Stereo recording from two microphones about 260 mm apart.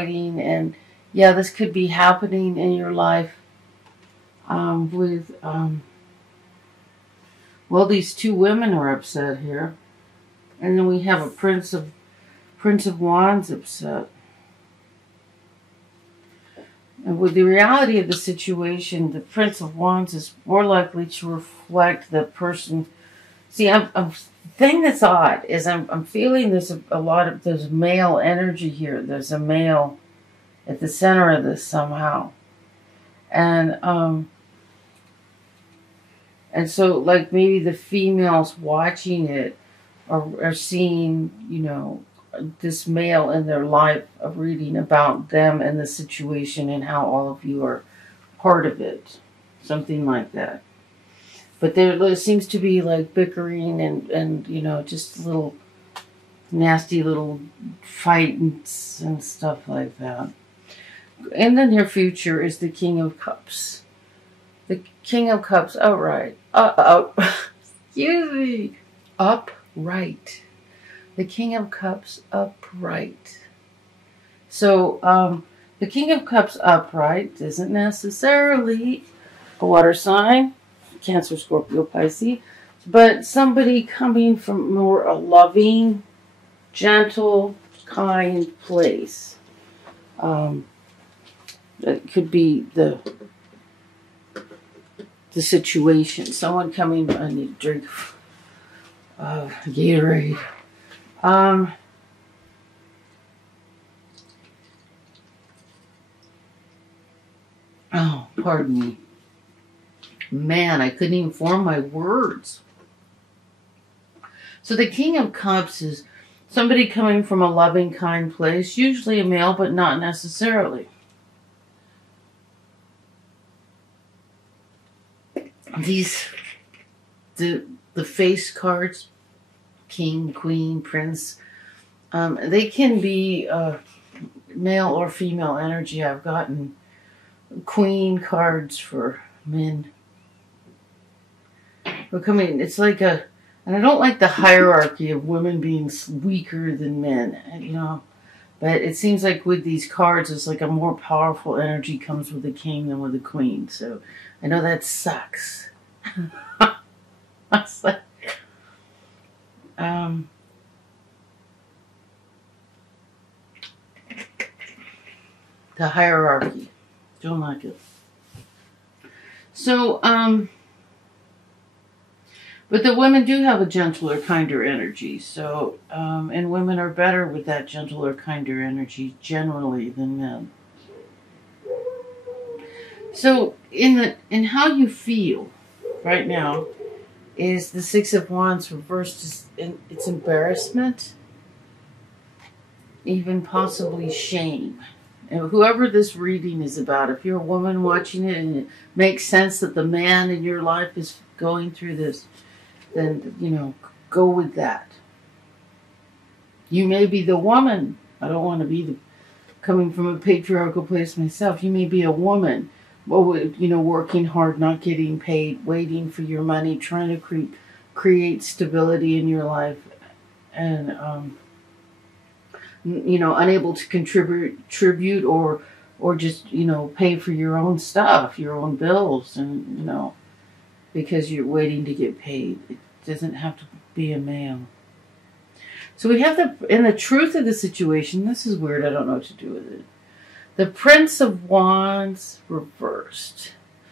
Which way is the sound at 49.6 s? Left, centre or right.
Centre.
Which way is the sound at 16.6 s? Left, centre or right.
Centre.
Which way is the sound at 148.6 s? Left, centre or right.
Centre.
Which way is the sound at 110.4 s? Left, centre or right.
Centre.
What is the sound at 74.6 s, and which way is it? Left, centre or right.
Speech, centre.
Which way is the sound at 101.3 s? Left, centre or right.
Centre.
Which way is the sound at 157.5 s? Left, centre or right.
Centre.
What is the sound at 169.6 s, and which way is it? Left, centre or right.
Speech, centre.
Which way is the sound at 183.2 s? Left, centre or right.
Centre.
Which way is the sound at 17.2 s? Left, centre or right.
Centre.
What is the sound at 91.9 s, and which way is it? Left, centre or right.
Speech, centre.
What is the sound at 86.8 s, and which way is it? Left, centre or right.
Speech, centre.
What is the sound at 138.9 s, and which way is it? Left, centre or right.
Speech, centre.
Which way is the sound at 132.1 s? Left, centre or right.
Centre.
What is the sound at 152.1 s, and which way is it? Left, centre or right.
Speech, centre.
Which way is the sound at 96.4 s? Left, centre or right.
Centre.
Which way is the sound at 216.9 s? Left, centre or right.
Centre.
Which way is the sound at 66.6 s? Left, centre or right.
Centre.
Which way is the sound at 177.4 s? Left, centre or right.
Centre.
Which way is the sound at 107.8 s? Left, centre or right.
Centre.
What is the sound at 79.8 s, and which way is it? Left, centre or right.
Speech, centre.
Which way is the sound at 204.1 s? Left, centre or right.
Centre.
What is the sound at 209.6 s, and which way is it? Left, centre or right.
Speech, centre.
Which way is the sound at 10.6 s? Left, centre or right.
Centre.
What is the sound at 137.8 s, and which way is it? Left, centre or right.
Speech, centre.